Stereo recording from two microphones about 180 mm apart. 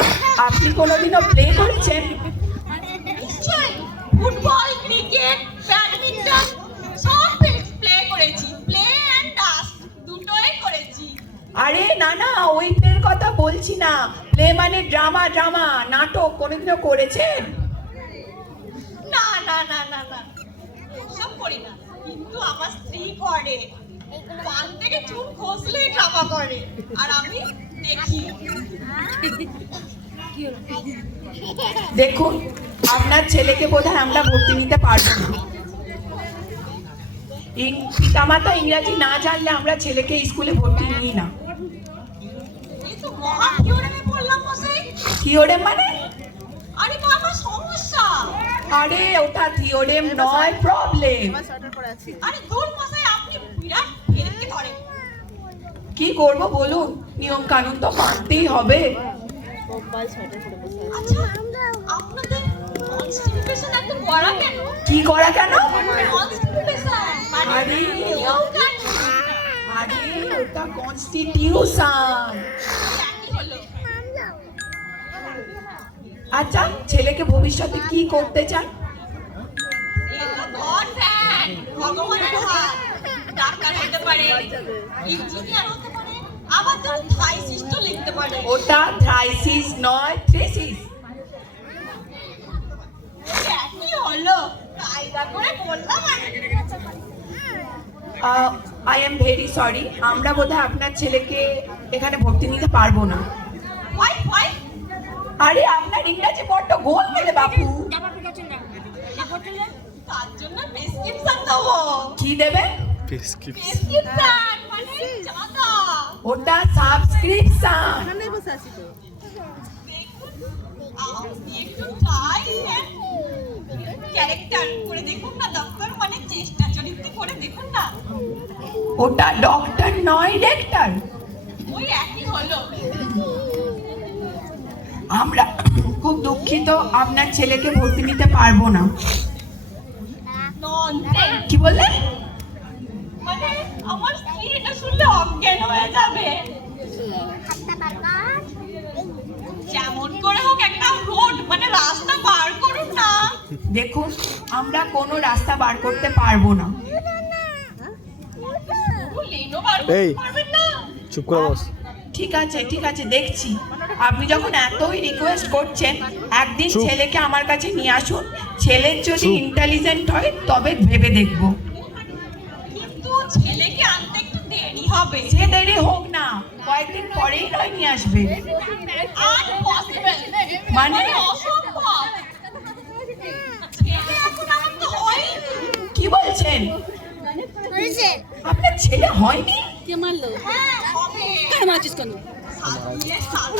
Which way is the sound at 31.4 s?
40° left (ahead or behind).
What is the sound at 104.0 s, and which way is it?
Children playing, 15° left (ahead or behind).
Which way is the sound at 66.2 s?
15° left (ahead or behind).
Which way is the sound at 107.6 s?
35° right (ahead or behind).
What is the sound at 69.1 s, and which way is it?
Baby cry, 35° left (ahead or behind).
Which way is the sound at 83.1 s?
45° left (ahead or behind).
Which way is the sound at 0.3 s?
40° right (ahead or behind).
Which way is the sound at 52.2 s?
15° left (ahead or behind).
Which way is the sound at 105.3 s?
10° left (ahead or behind).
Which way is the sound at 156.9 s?
60° left (ahead or behind).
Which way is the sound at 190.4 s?
10° left (ahead or behind).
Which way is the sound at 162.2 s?
5° left (ahead or behind).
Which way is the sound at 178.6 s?
40° right (ahead or behind).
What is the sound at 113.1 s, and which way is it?
A child's voice, 5° right (ahead or behind).